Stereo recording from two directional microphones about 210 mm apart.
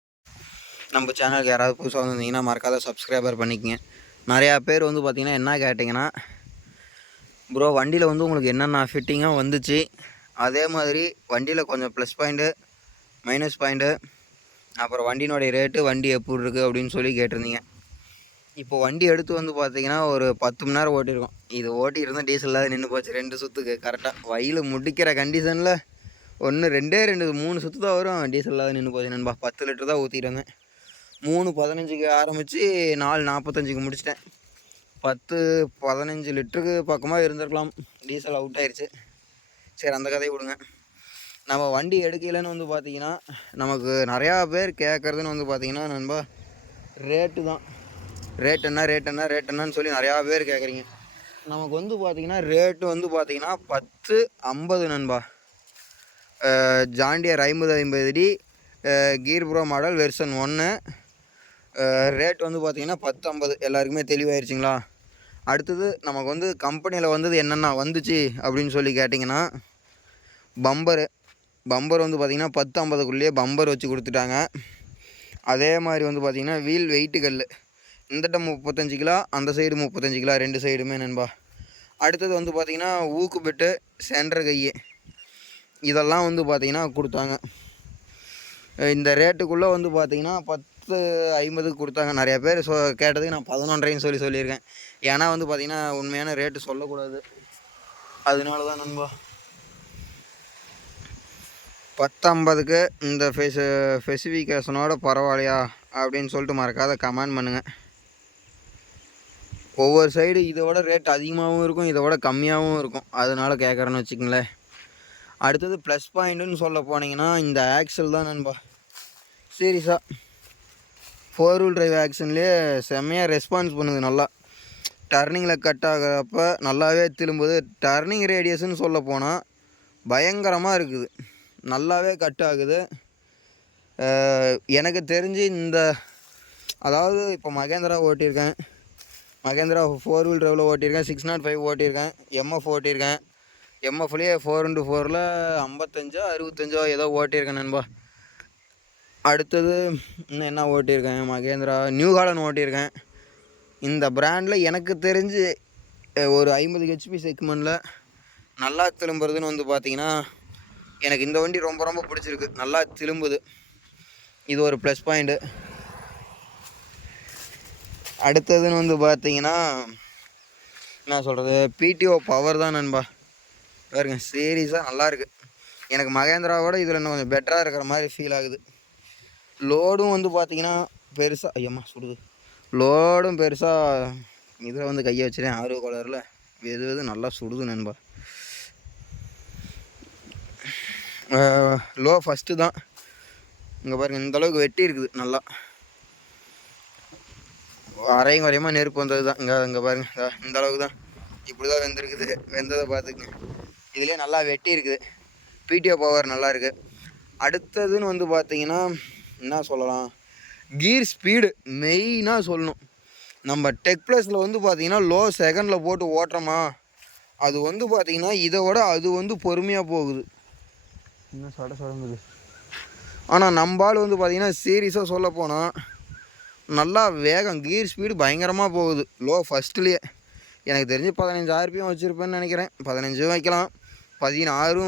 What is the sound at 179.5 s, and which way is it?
Speech, 20° left (ahead or behind).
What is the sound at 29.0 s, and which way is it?
A man's voice, 10° left (ahead or behind).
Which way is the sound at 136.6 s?
30° left (ahead or behind).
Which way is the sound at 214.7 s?
40° right (ahead or behind).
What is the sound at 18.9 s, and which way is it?
Speech, 15° left (ahead or behind).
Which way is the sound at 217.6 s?
40° right (ahead or behind).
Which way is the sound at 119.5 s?
25° left (ahead or behind).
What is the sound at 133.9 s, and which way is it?
Speech, 15° left (ahead or behind).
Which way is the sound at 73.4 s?
40° right (ahead or behind).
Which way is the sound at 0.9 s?
35° left (ahead or behind).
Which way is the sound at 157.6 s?
15° left (ahead or behind).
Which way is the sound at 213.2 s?
5° left (ahead or behind).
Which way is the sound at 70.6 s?
15° left (ahead or behind).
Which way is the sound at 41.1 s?
25° left (ahead or behind).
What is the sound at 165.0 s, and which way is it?
Speech, 40° right (ahead or behind).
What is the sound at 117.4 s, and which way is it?
Speech, 30° left (ahead or behind).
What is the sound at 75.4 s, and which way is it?
Speech, 10° left (ahead or behind).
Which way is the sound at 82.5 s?
5° left (ahead or behind).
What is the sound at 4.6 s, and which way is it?
Speech, 20° left (ahead or behind).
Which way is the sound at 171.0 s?
25° left (ahead or behind).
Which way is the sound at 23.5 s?
Centre (ahead or behind).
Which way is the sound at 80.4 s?
30° right (ahead or behind).